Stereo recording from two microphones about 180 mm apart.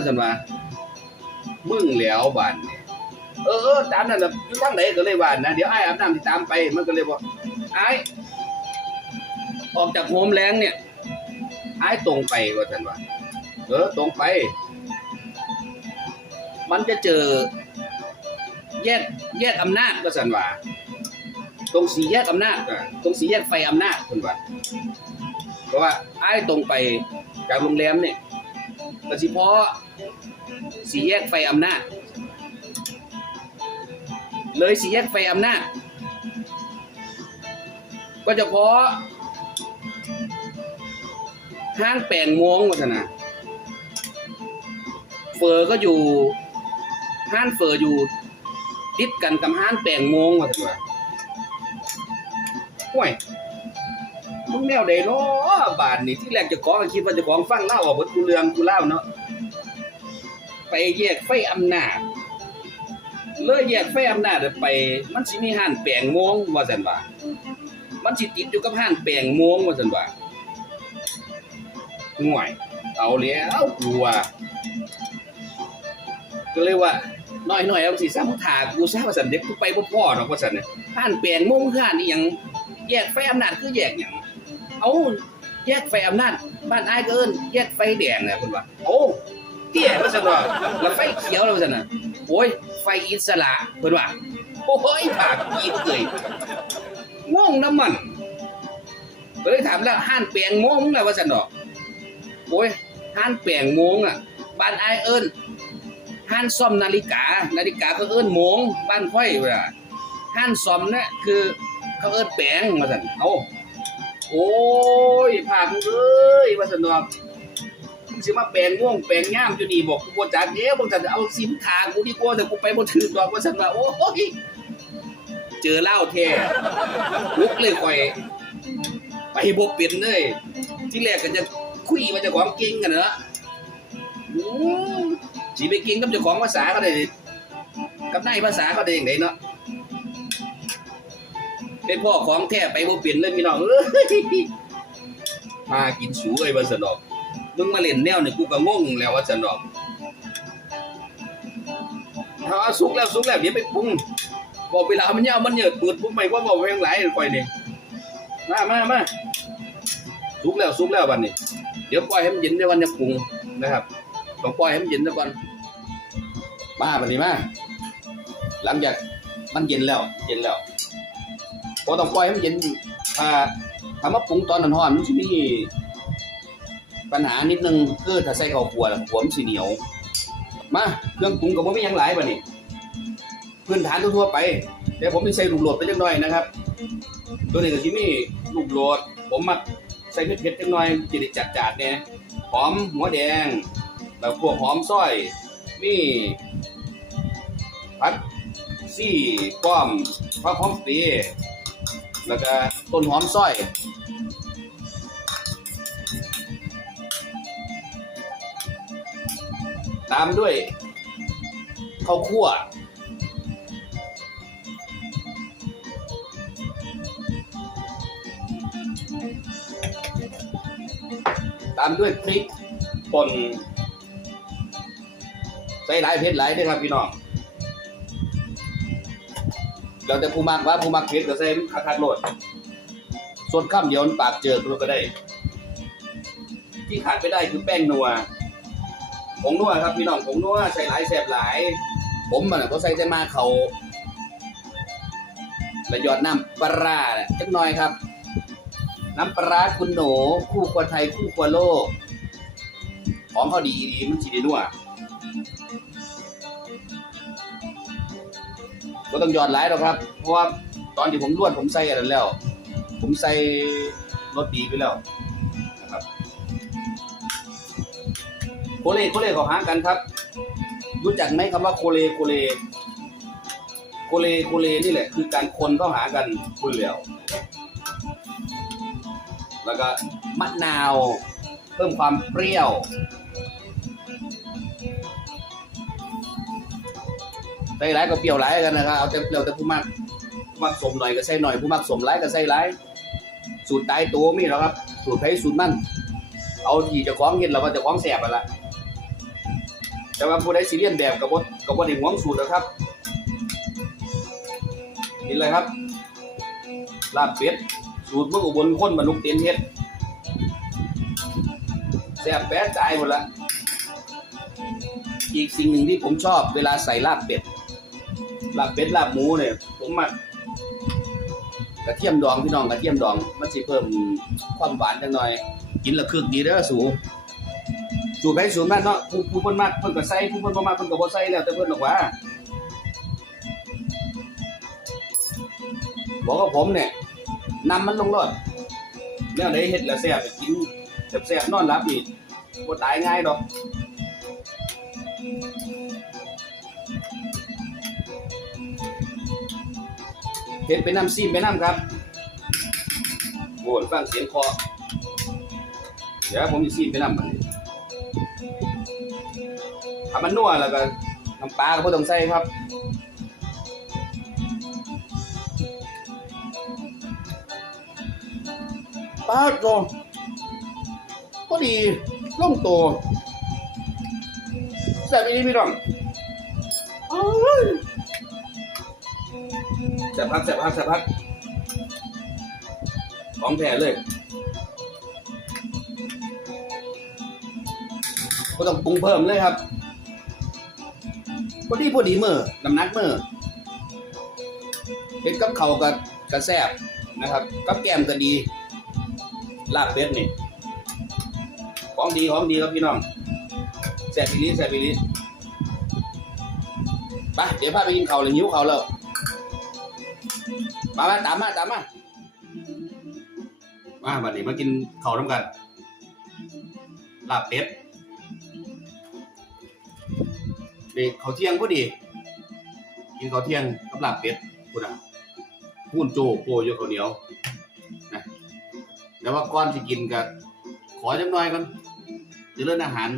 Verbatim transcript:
จะมามึงแล้วบ้านเออเออตามนั่นนะอยู่ทางไหนก็เลยบ้านนะเดี๋ยวไอ้อาบน้ำที่ตามไปมันก็เลยบอกไอ้ออกจากโฮมแรงเนี่ยไอ้ตรงไปว่าท่านว่าเออตรงไปมันจะเจอแยกแยกอำนาจว่าท่านว่าตรงสี่แยกอำนาจตรงสี่แยกไฟอำนาจท่านว่าเพราะว่าไอ้ตรงไปจากโรงแรมเนี่ยแต่เฉพาะสี่แยกไฟอำนาจเลยสี่แยกไฟอำนาจก็เฉพาะห้างแปลงมวงวัฒนาเฟอร์ก็อยู่ห้างเฟอร์อยู่ติดกันกับห้างแปลงมวงวัฒนาห่วยมึงแนวใดเนาะบาทนี่ที่แรกจะของคิดว่าจะของฟังเล่าออกบทกูเรืองกูเล่าเนาะไปแยกไฟอำนาจเลยแยกไฟอำนาจไปมันสิมีห้างแปลงมวงว่าซั่นว่ามันสิติดอยู่กับห้างแปลงมวงว่าซั่นว่าห่วยเอาแล้วกูว่าก็เลยว่าน้อยๆเอาสิซ้ำถากูซะว่าซั่นเด็กกูไปบ่พอดอกว่าซั่นน่ะห้างแปลงมวงคือห้างอีหยังแยกไฟอำนาจคือแยกหยังเอาแยกไฟอำนาจบ้านอ้ายก็เอิ้นแยกไฟแดงน่ะเพิ่นว่าโอ้เตี้ยว่าซั่นว่าแล้วไฟเขียวแล้วว่าซั่นน่ะโอ้ยไฟอิสระเพิ่นว่าโอ้ยผากอีกเลยงงน้ำมันก็เลยถามแล้วห้านแปลงมงแล้วว่าซั่นดอกโอ้ยห้านแปลงมงอ่ะบ้านอ้ายเอิ้นห้านซ่อมนาฬิกานาฬิกาก็เอิ้นมงบ้านค่อยว่าห้านซ่อมเนี่ยคือเขาเอิ้นแปลงว่าซั่นเอ้าโอ้ยผากเอ้ยว่าซั่นดอกสิมาแปลงม่วงแปลงย่ามอยู่นี่บอกกูบ่จักเด้บ่จักเอาสินค้ากูดีกว่าแต่กูไปบ่ถึงดอกว่าซั่นว่าโอ้ยเจอเหล้าแท้ลุกเลยข่อยไปบ่เป็นเลยที่แรกก็จะคุยว่าเจ้าของเก่งกันเนาะอือสิไปเก่งกับเจ้าของภาษาก็ได้กับนายภาษาก็ได้จังได๋เนาะเป็นพ่อของแท้ไปบ่เป็นเลยพี่น้องเอ้ยพากินสูเอ้ยว่าซั่นดอกมึงมาเล่นแนวนี่กูก็งงแล้วว่าซั่นดอกเอาสุกแล้วสุกแล้วเดี๋ยวไปปรุงบอกเวลามันยาวมันเหยิดปืดปุ๊บใหม่ว่าบอกแพงหลายปล่อยนี่มามามาสุกแล้วสุกแล้วบัดนี้เดี๋ยวปล่อยให้มันเย็นในวันจะปรุงนะครับต้องปล่อยให้มันเย็นซะก่อนมาบัดนี้มาหลังจากมันเย็นแล้วเย็นแล้วพอต้องปล่อยให้มันเย็นอ่าถ้ามาปรุงตอนร้อนๆมันสิมีปัญหานิดนึงคือถ้าใส่ข้าวคั่วแล้วหัวมันสิเหนียวมาเครื่องปรุงก็บ่มีหยังหลายบัดนี้พื้นฐานทั่วๆไปแต่ผมมีใส่ลูกโดดไปจักหน่อยนะครับตัวนี้ก็สิมีลูกโดดผมมักใส่เผ็ดๆจักหน่อยสิได้จัดๆแน่หอมหัวแดงแล้วพวกหอมซอยมีผักซี่ป้อมผักหอมปีแล้วก็ต้นหอมซอยตามด้วยข้าวคั่วตามด้วยพริกป่นใส่หลายเผ็ดหลายด้วยครับพี่น้องเราจะผู้มักว่าผู้มักเผ็ดก็ใส่คักๆโลด ส่วนข้ามเดียวปากเจอก็ได้ที่ขาดไม่ได้คือแป้งนัวผงนัวครับพี่น้องผงนัวใส่หลายแสบหลายผมมันก็ใส่แต่มาเขาและหยอดน้ำปลาจักหน่อยครับน้ำปลาคุณหนูคู่ครัวไทยคู่ครัวโลกของเขาดีดีมันจีดีนัวก็ต้องหยอดหลายหรอกครับเพราะว่าตอนที่ผมลวดผมใส่อะไรแล้วผมใส่รสดีไปแล้วนะครับโคเลโคเลเขาหากันครับรู้จักไหมคำว่าโคเลโคเลโคเลโคเลนี่แหละคือการคนเข้าหากันคุณเหลียวแล้วก็มะนาวเพิ่มความเปรี้ยวใส่หลายก็เปรี้ยวหลายกันนะครับเอาแต่เปรี้ยวแต่ผู้มากผู้มากสมหน่อยก็ใส่หน่อยผู้มากสมหลายก็ใส่หลายสูตรตายตัวมีแล้วครับสูตรไผ่สูตรมั่นเอาที่จะคล้องเห็นเราก็จะคล้องแสบไปละแต่ว่าผู้ใดซีเรียสแบบกับบดกับบดในหวงสูตรนะครับนี่เลยครับลาบเป็ดสูตรเมื่ออุบลข้นบรรลุเตียนเฮ็ดแซ่บแป๊ะตายหมดละอีกสิ่งหนึ่งที่ผมชอบเวลาใส่ลาบเป็ดลาบเป็ดลาบหมูเนี่ยผมมักกระเทียมดองพี่น้องกระเทียมดองมันจะเพิ่มความหวานจังหน่อยกินละคึกดีเด้อสูสูไปสูนั่นเนาะผู้ผู้เพิ่นมากเพิ่นก็ใส่ผู้เพิ่นบ่มากเพิ่นก็บ่ใส่แล้วแต่เพิ่นบอกว่าบอกกับผมเนี่ยนำมันลงรอดแนวไหนเฮ็ดแล้วแซ่บกินแซ่บๆนอนหลับนี่บ่ตายง่ายดอกเฮ็ดไปน้ำซีมไปน้ำครับโอ้ยฟังเสียงคอเดี๋ยวผมจะซีมไปน้ำมันถ้ามันนัวแล้วก็น้ำปลาก็ไม่ต้องใส่ครับปลาโตก็ดีล่องโตแซ่บไปนี่พี่น้องแซ่บพักแซ่บพักแซ่บพักของแท้เลยก็ต้องปรุงเพิ่มเลยครับพอดีพอดีมือน้ำหนักมือเห็ดกับเข่ากับกระแซ่บนะครับกับแก้มก็ดีลาบเป็ดนี่ของดีของดีครับพี่น้องแซ่บอีลีแซ่บอีลีไปเดี๋ยวพาไปกินเข่าเลยหิวเข่าแล้วมามาตามมาตามมามาวันนี้มากินเข่าน้ำกันลาบเป็ดนี่เขาเที่ยงก็ดีกินเขาเที่ยงกับลาบเป็ดคุณอ่ะพูนโจโปโยข้าวเหนียวนะแต่ว่าก้อนที่กินกับขอจังหน่อยกันจะเรื่องอาหาร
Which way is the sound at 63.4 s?
55° right (ahead or behind).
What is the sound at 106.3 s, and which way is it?
Speech, 55° right (ahead or behind).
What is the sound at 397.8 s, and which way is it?
Speech, 15° left (ahead or behind).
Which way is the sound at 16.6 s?
45° right (ahead or behind).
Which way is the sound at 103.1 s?
55° right (ahead or behind).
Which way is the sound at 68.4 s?
50° right (ahead or behind).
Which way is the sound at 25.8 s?
55° right (ahead or behind).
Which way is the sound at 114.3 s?
45° right (ahead or behind).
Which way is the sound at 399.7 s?
20° left (ahead or behind).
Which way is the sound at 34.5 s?
50° right (ahead or behind).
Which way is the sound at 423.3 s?
5° right (ahead or behind).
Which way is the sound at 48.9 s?
55° right (ahead or behind).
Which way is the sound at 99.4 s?
55° right (ahead or behind).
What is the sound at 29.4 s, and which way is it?
Speech, 55° right (ahead or behind).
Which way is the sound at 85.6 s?
55° right (ahead or behind).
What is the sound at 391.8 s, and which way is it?
Speech, 15° left (ahead or behind).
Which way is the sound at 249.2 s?
20° left (ahead or behind).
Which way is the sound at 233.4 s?
20° left (ahead or behind).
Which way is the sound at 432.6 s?
Centre (ahead or behind).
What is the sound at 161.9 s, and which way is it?
Speech, 45° right (ahead or behind).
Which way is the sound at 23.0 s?
50° right (ahead or behind).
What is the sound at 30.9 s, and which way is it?
Speech, 60° right (ahead or behind).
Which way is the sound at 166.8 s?
25° left (ahead or behind).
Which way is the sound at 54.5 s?
50° right (ahead or behind).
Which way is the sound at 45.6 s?
55° right (ahead or behind).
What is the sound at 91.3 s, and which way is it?
Speech, 50° right (ahead or behind).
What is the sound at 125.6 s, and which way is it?
Speech, 60° right (ahead or behind).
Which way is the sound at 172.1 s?
25° left (ahead or behind).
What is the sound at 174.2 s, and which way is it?
Speech, 30° left (ahead or behind).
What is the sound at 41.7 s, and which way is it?
Speech, 55° right (ahead or behind).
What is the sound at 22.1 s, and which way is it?
Speech, 55° right (ahead or behind).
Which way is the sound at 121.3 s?
55° right (ahead or behind).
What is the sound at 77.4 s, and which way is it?
A woman's voice, 45° right (ahead or behind).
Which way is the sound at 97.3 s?
55° right (ahead or behind).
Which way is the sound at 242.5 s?
20° left (ahead or behind).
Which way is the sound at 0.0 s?
45° right (ahead or behind).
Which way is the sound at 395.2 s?
20° left (ahead or behind).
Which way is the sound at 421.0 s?
Centre (ahead or behind).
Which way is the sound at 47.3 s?
55° right (ahead or behind).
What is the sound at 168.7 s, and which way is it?
Speech, 25° left (ahead or behind).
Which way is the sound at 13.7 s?
45° right (ahead or behind).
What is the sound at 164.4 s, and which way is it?
Speech, 50° right (ahead or behind).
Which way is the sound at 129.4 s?
50° right (ahead or behind).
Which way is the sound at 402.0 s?
15° left (ahead or behind).